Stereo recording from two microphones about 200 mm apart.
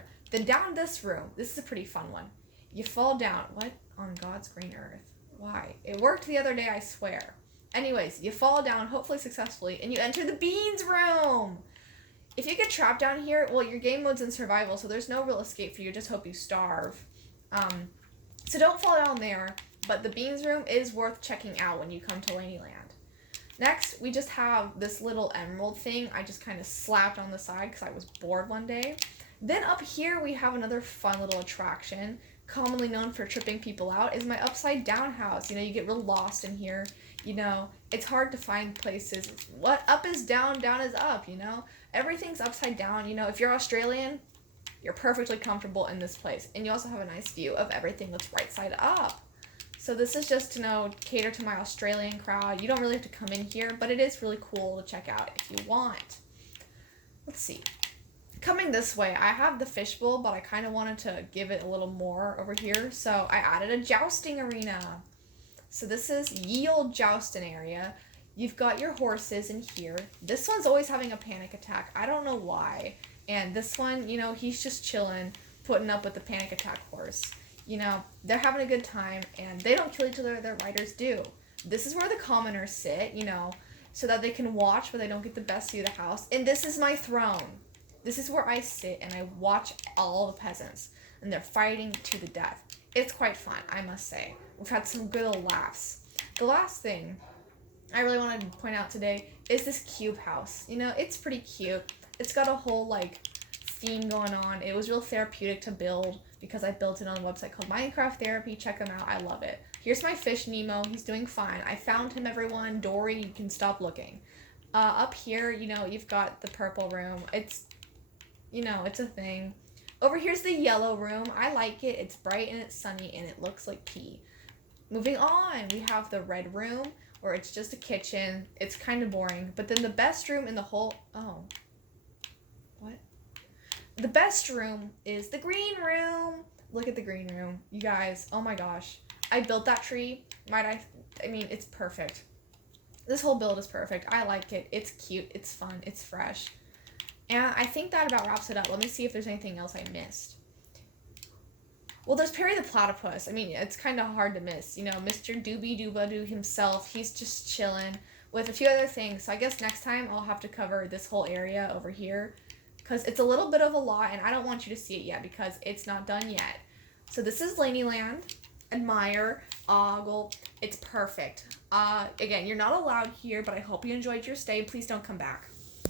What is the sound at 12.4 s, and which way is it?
A woman's voice, 50° right (ahead or behind).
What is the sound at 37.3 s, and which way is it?
A woman's voice, 50° right (ahead or behind).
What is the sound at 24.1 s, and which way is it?
A woman's voice, 50° right (ahead or behind).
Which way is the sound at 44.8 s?
50° right (ahead or behind).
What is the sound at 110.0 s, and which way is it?
Speech, 50° right (ahead or behind).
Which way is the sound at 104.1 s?
50° right (ahead or behind).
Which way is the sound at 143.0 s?
50° right (ahead or behind).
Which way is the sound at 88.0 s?
50° right (ahead or behind).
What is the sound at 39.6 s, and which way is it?
A woman's voice, 50° right (ahead or behind).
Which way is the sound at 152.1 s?
50° right (ahead or behind).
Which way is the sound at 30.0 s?
50° right (ahead or behind).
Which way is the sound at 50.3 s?
50° right (ahead or behind).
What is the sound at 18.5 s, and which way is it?
A woman's voice, 50° right (ahead or behind).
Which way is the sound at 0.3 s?
50° right (ahead or behind).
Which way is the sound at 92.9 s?
50° right (ahead or behind).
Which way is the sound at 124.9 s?
50° right (ahead or behind).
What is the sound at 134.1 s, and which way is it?
A woman's voice, 45° right (ahead or behind).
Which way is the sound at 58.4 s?
45° right (ahead or behind).